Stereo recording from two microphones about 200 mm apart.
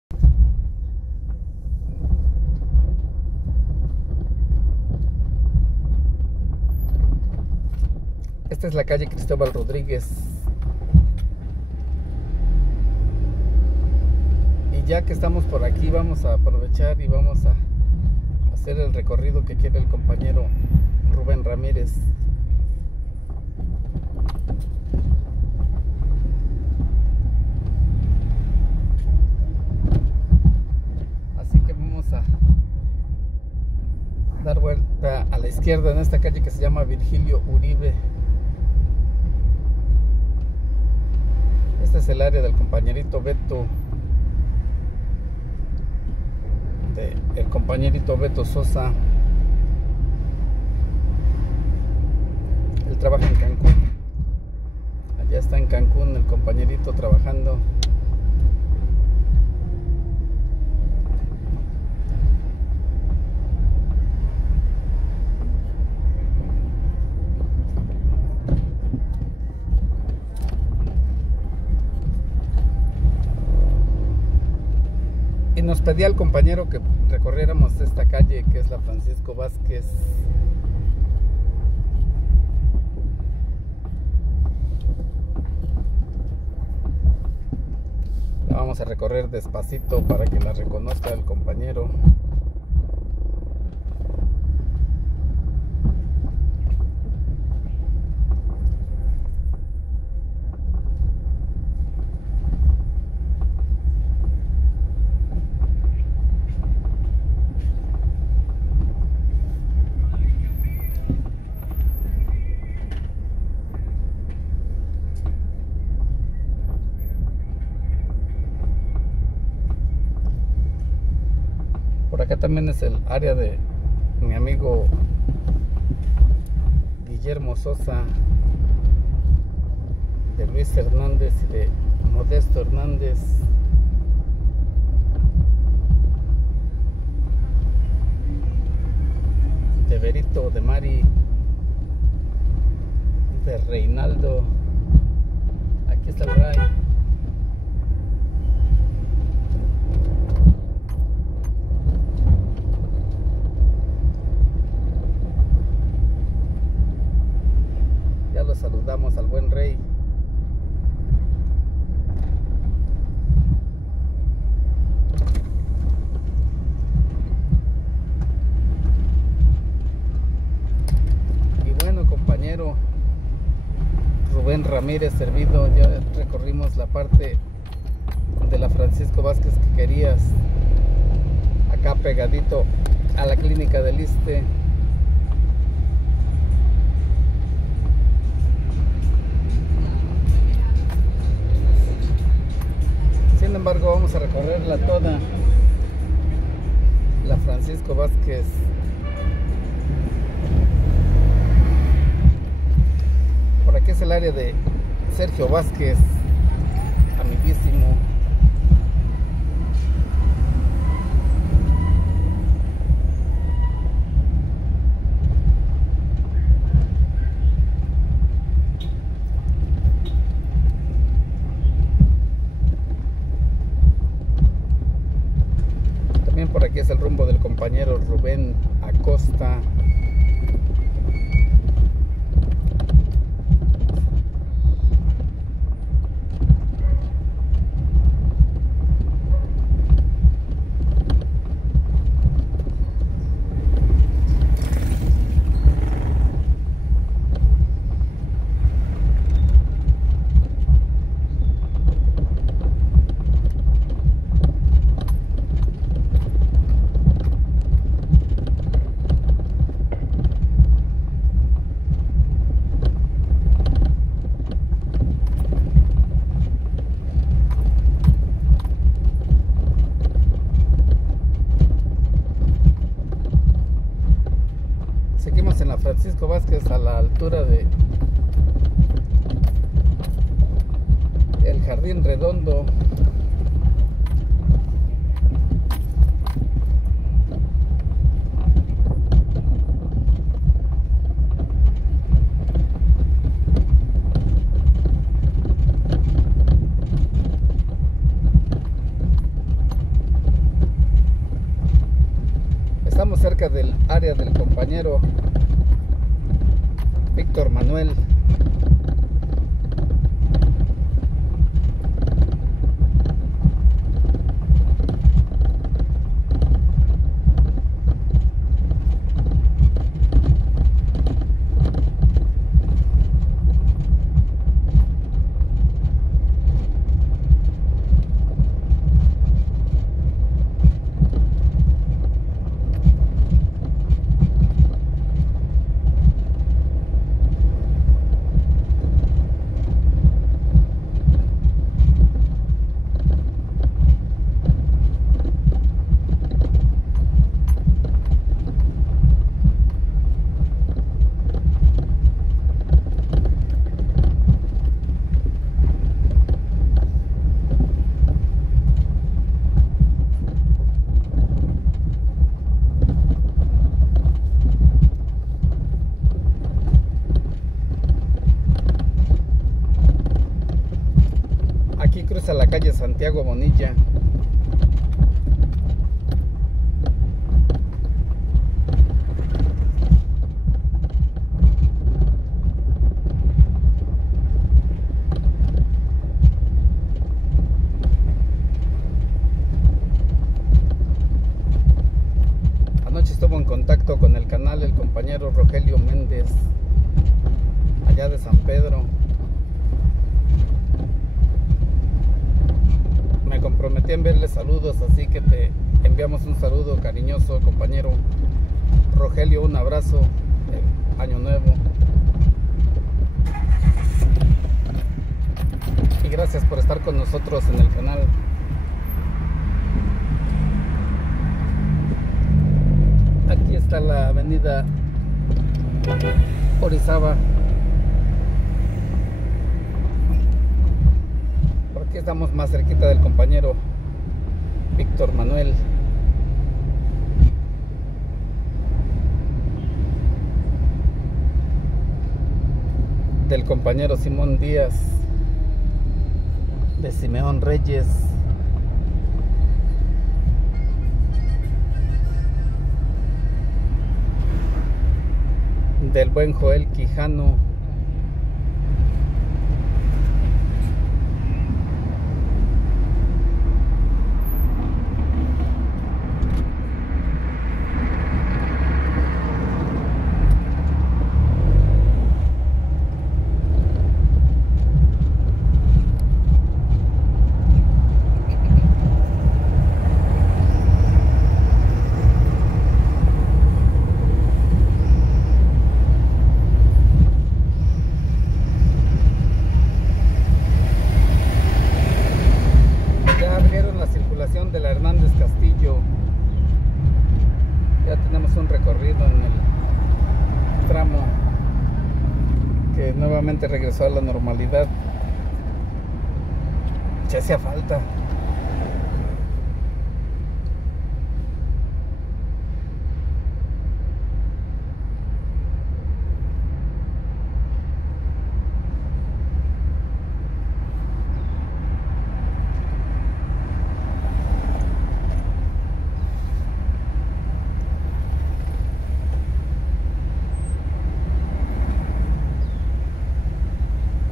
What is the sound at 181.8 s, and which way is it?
Speech, 20° right (ahead or behind).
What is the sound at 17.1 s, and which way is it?
Speech, 15° right (ahead or behind).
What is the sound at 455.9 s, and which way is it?
Speech, 20° right (ahead or behind).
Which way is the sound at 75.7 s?
20° right (ahead or behind).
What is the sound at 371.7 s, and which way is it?
Vehicle, 15° right (ahead or behind).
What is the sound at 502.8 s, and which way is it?
Vehicle, 15° right (ahead or behind).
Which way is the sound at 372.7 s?
15° right (ahead or behind).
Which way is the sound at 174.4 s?
20° right (ahead or behind).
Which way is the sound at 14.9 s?
20° right (ahead or behind).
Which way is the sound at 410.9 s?
20° right (ahead or behind).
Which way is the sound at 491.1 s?
40° left (ahead or behind).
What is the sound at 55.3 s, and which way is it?
Speech, 20° right (ahead or behind).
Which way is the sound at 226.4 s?
20° right (ahead or behind).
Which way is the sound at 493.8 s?
20° right (ahead or behind).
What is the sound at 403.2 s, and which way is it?
Speech, 15° right (ahead or behind).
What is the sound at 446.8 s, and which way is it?
Speech, 15° right (ahead or behind).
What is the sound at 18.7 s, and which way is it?
Speech, 20° right (ahead or behind).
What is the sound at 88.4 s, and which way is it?
Speech, 20° right (ahead or behind).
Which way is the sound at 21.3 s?
15° right (ahead or behind).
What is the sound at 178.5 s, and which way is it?
Speech, 20° right (ahead or behind).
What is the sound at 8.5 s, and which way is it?
Speech, 20° right (ahead or behind).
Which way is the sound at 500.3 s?
45° left (ahead or behind).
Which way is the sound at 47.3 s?
20° right (ahead or behind).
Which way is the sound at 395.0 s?
20° right (ahead or behind).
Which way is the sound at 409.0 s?
20° right (ahead or behind).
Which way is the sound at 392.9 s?
20° right (ahead or behind).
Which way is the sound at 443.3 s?
20° right (ahead or behind).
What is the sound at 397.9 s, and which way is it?
Speech, 20° right (ahead or behind).